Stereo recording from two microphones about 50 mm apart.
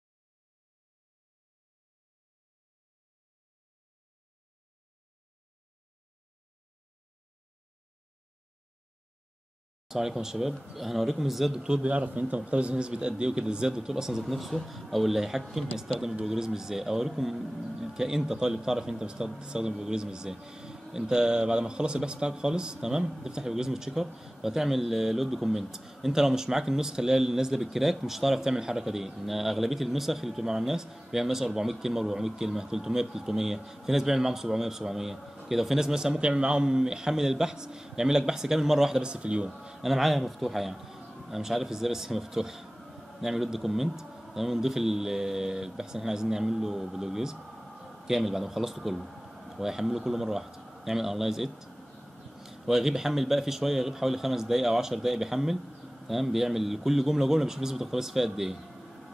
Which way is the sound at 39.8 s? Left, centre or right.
Centre.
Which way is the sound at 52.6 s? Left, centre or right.
Centre.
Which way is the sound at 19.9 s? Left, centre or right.
Centre.